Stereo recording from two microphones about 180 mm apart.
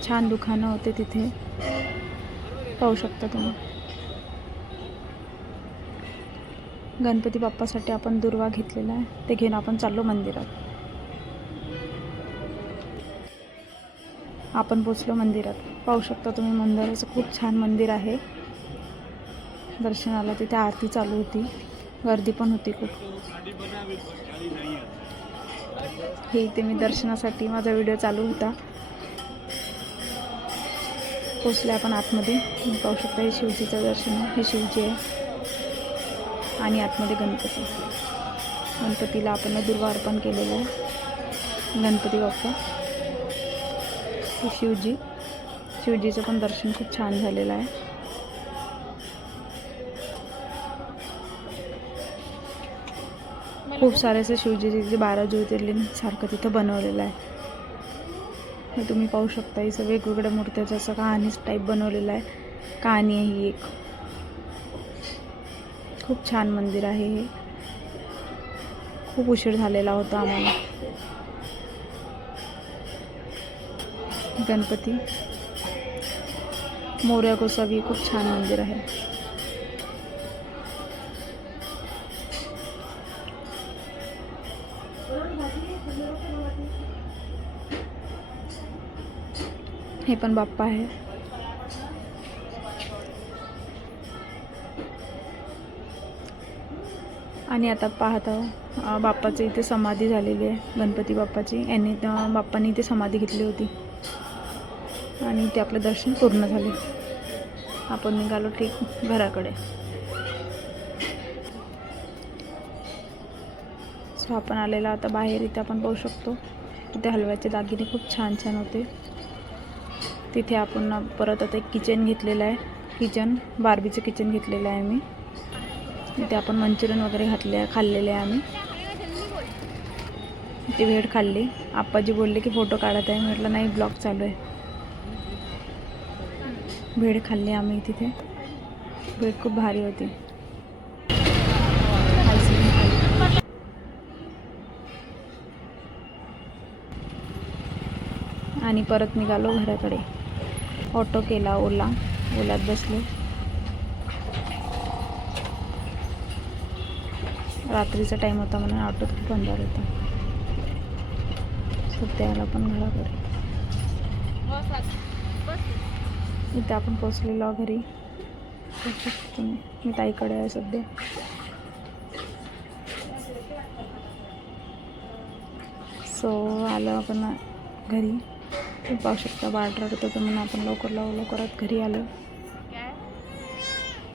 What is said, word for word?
छान दुकानं होते तिथे पाहू शकता तुम्ही. गणपती बाप्पासाठी आपण दुर्वा घेतलेला आहे, ते घेऊन आपण चाललो मंदिरात. आपण पोचलो मंदिरात. पाहू शकता तुम्ही मंदिराचं खूप छान मंदिर आहे. दर्शनाला तिथे आरती चालू होती, गर्दी पण होती खूप. हे इथे मी दर्शनासाठी माझा व्हिडिओ चालू होता. पोचले आपण आतमध्ये. पाहू शकता हे शिवजीचं दर्शन आहे. हे शिवजी आहे आणि आतमध्ये गणपती. गणपतीला आपण दुर्वा अर्पण केलेलं आहे. गणपती बाप्पा, हे शिवजी. शिवजीचं पण दर्शन खूप छान झालेलं आहे. खूप सारे असे शिवजीचे जे बारा ज्योतिर्लिंग सारखं तिथं बनवलेलं आहे. हे तुम्ही पाहू शकता. हे वेगवेगळ्या मूर्त्याचं असं कहाणीच टाईप बनवलेलं आहे. कहाणी आहे ही एक. खूप छान मंदिर आहे हे. खूप उशीर झालेला होता आम्हाला. गणपती, मोरया गोसावी, खूप छान मंदिर आहे. हे पण बाप्पा आहे. आणि आता पाहता बाप्पाची इथे समाधी झालेली आहे. गणपती बाप्पाची यांनी बाप्पांनी इथे समाधी घेतली होती आणि ते आपलं दर्शन पूर्ण झाले. आपण निघालो ठीक घराकडे. सो आपण आलेला आता बाहेर. इथे आपण पाहू शकतो इथे हलव्याचे दागिने खूप छान छान होते. तिथे आपण परत आता एक किचन घेतलेलं आहे. किचन बार्बीचं किचन घेतलेलं आहे मी. इथे आपण मंचुरियन वगैरे घातले खाल्लेले आहे आम्ही. इथे भेळ खाल्ली. आप्पाजी बोलले की फोटो काढत आहे. म्हटलं नाही, ब्लॉग चालू आहे. भेळ खाल्ली आम्ही तिथे. भेळ खूप भारी होती. आणि परत निघालो घराकडे. ऑटो केला, ओला ओल्यात बसलो. रात्रीचा टाईम होता म्हणून ऑटोत खूप अंधार होता. सध्या आला पण घराकडे. इथे आपण पोचलेलो घरी. मी ताईकडे आहे सध्या. सो आलो आपण घरी. पाहू शकता बाळ रडत होतं म्हणून आपण लवकर लवकरात घरी आलो.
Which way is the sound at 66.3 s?
15° right (ahead or behind).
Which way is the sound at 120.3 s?
10° right (ahead or behind).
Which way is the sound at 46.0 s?
15° right (ahead or behind).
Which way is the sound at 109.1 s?
10° right (ahead or behind).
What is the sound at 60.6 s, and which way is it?
Speech, 5° left (ahead or behind).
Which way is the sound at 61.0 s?
10° right (ahead or behind).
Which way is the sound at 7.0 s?
20° right (ahead or behind).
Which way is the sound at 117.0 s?
10° right (ahead or behind).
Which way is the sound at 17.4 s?
10° right (ahead or behind).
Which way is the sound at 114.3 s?
10° right (ahead or behind).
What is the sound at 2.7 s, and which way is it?
Speech, 15° right (ahead or behind).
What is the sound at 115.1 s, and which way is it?
Speech, 10° right (ahead or behind).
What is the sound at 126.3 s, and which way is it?
Speech, 15° right (ahead or behind).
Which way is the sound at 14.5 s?
15° right (ahead or behind).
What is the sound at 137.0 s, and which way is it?
Speech, 10° right (ahead or behind).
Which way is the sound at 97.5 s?
15° right (ahead or behind).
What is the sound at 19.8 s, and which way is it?
A woman's voice, 15° right (ahead or behind).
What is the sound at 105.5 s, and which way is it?
Speech, 15° right (ahead or behind).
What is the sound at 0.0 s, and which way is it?
A woman's voice, 15° right (ahead or behind).